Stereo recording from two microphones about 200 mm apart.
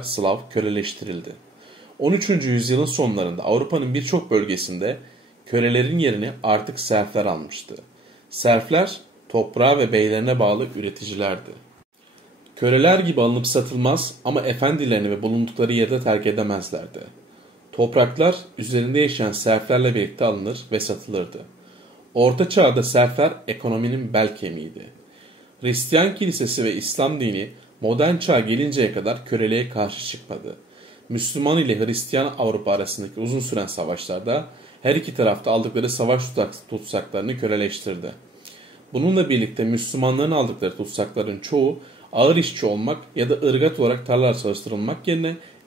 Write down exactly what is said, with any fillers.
Slav köleleştirildi. on üçüncü yüzyılın sonlarında Avrupa'nın birçok bölgesinde kölelerin yerini artık serfler almıştı. Serfler toprağa ve beylerine bağlı üreticilerdi. Köleler gibi alınıp satılmaz ama efendilerini ve bulundukları yerde terk edemezlerdi. Topraklar üzerinde yaşayan serflerle birlikte alınır ve satılırdı. Orta Çağ'da serfler ekonominin bel kemiğiydi. Hristiyan kilisesi ve İslam dini modern çağ gelinceye kadar köleliğe karşı çıkmadı. Müslüman ile Hristiyan Avrupa arasındaki uzun süren savaşlarda her iki tarafta aldıkları savaş tutsaklarını köleleştirdi. Bununla birlikte Müslümanların aldıkları tutsakların çoğu ağır işçi olmak ya da ırgat olarak tarlalar çalıştırılmak yerine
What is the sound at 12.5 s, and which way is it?
Speech, 25° right (ahead or behind).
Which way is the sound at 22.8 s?
30° right (ahead or behind).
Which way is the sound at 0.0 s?
25° right (ahead or behind).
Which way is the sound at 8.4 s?
25° right (ahead or behind).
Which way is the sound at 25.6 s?
25° right (ahead or behind).